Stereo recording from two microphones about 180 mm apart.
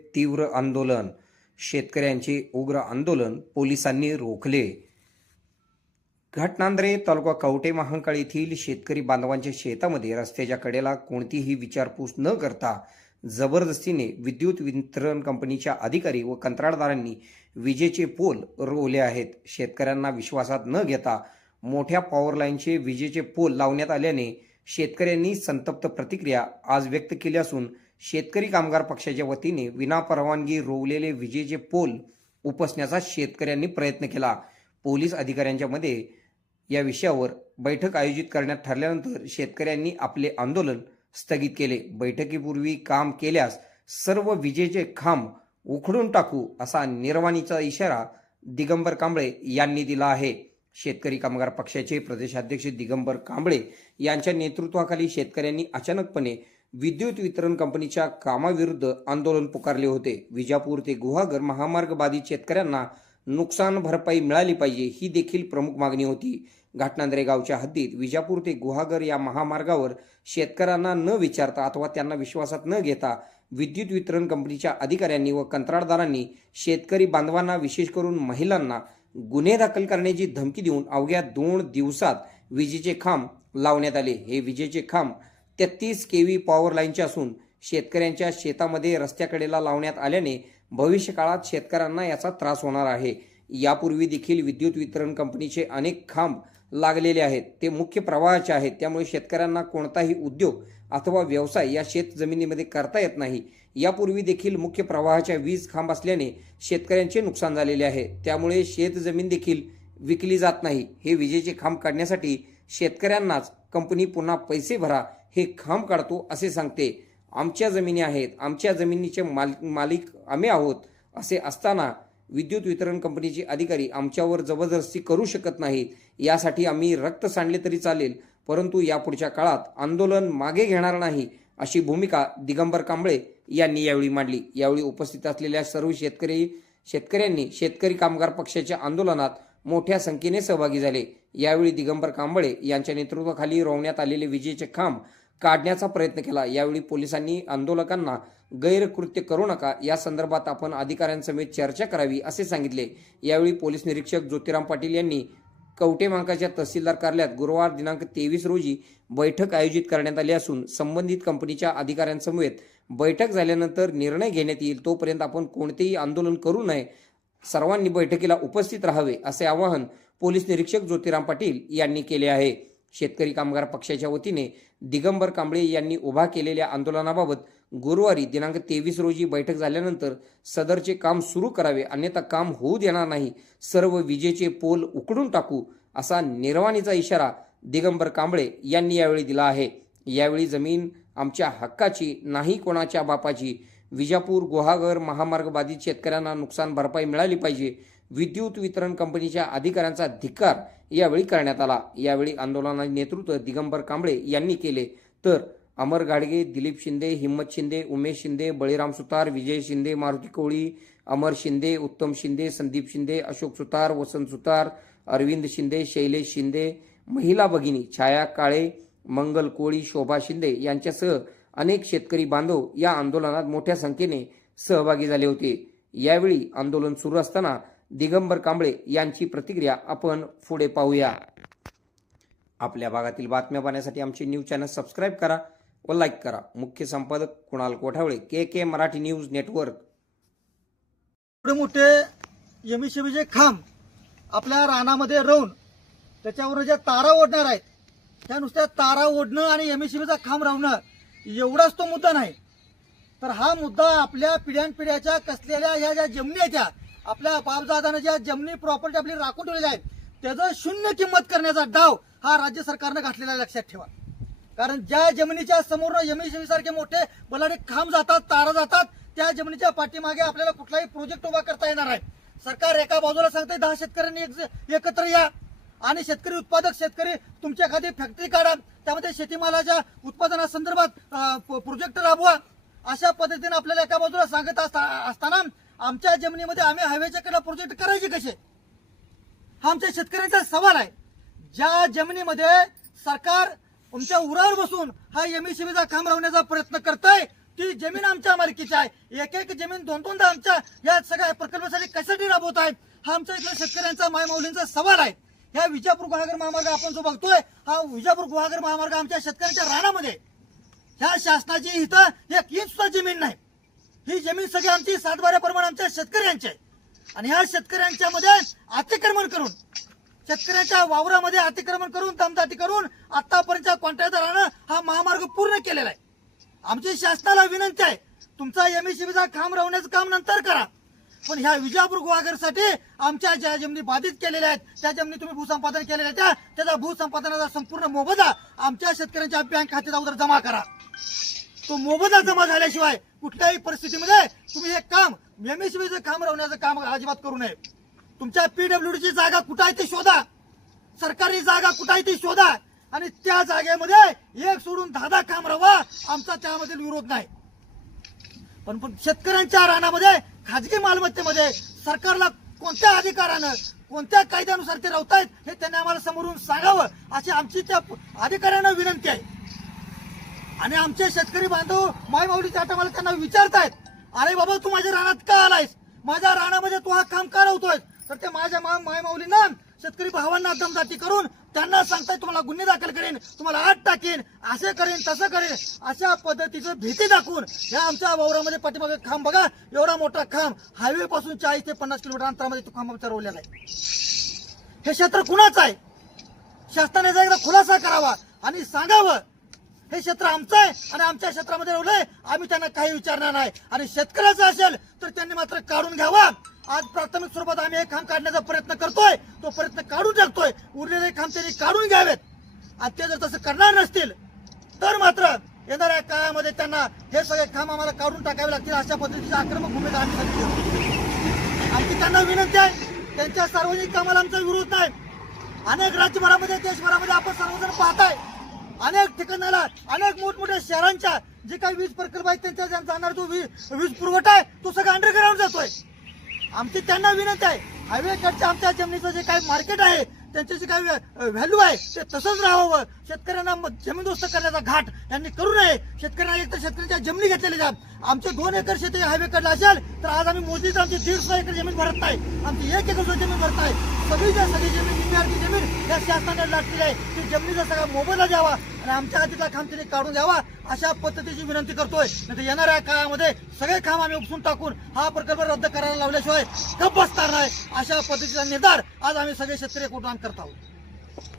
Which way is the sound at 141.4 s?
Centre (ahead or behind).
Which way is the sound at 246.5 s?
20° right (ahead or behind).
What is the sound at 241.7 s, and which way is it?
Speech, 25° right (ahead or behind).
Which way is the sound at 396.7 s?
25° right (ahead or behind).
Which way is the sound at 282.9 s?
20° right (ahead or behind).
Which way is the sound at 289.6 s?
25° right (ahead or behind).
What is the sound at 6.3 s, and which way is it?
Speech, centre (ahead or behind).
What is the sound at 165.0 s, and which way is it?
Speech, centre (ahead or behind).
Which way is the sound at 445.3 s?
20° right (ahead or behind).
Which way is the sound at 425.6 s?
25° right (ahead or behind).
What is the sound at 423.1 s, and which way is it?
A man's voice, 20° right (ahead or behind).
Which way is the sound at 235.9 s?
5° left (ahead or behind).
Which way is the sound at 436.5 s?
15° right (ahead or behind).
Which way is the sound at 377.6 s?
20° right (ahead or behind).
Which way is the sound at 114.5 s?
Centre (ahead or behind).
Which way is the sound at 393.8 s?
65° right (ahead or behind).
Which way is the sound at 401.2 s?
20° right (ahead or behind).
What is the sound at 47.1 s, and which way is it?
Speech, 5° right (ahead or behind).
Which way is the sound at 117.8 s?
Centre (ahead or behind).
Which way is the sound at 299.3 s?
25° right (ahead or behind).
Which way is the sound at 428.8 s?
20° right (ahead or behind).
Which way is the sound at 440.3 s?
25° right (ahead or behind).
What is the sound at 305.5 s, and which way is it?
A man's voice, 20° right (ahead or behind).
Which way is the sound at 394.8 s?
20° right (ahead or behind).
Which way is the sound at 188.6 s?
5° left (ahead or behind).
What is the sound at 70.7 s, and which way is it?
Speech, centre (ahead or behind).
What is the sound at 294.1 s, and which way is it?
Speech, 25° right (ahead or behind).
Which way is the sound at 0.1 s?
Centre (ahead or behind).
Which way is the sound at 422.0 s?
20° right (ahead or behind).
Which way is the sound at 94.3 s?
Centre (ahead or behind).